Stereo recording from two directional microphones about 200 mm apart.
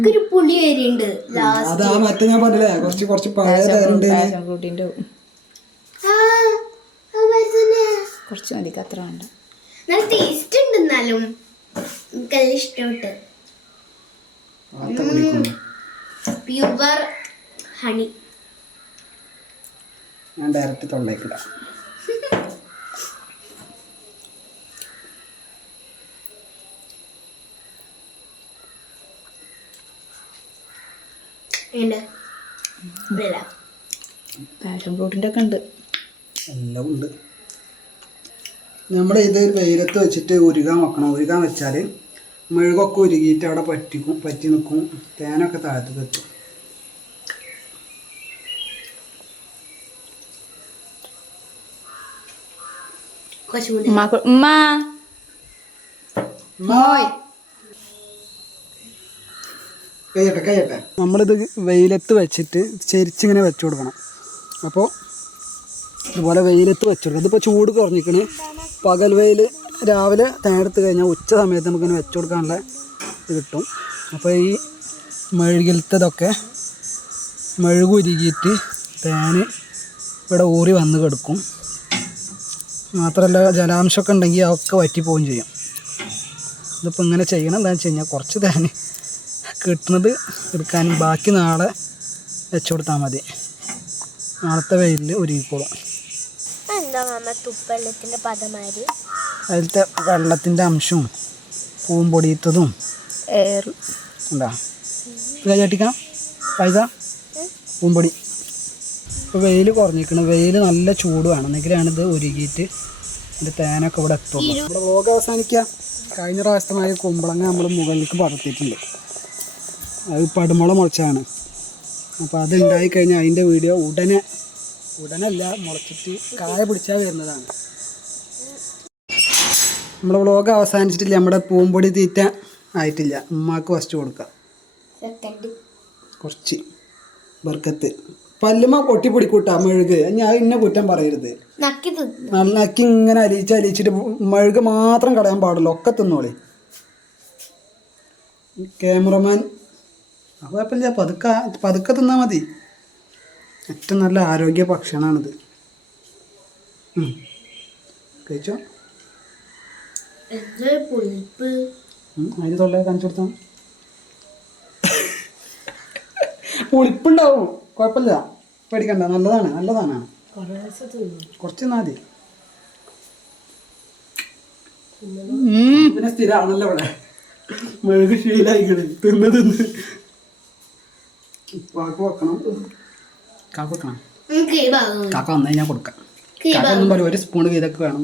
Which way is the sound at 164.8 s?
35° left (ahead or behind).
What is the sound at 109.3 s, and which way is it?
Speech, 40° left (ahead or behind).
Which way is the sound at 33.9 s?
15° left (ahead or behind).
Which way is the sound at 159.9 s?
45° right (ahead or behind).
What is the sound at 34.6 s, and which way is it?
Speech, 25° left (ahead or behind).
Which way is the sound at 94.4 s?
Centre (ahead or behind).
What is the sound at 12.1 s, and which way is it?
A child's voice, 55° left (ahead or behind).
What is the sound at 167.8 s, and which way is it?
Speech, 20° left (ahead or behind).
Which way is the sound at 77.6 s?
10° left (ahead or behind).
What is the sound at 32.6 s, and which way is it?
Caw, 15° left (ahead or behind).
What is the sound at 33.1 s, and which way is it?
Speech, 15° left (ahead or behind).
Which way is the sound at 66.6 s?
30° left (ahead or behind).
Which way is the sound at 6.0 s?
40° left (ahead or behind).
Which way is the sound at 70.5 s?
15° left (ahead or behind).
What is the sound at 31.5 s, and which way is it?
Finger snapping, 50° left (ahead or behind).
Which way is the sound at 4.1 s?
25° left (ahead or behind).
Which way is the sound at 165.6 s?
40° left (ahead or behind).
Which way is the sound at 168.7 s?
Centre (ahead or behind).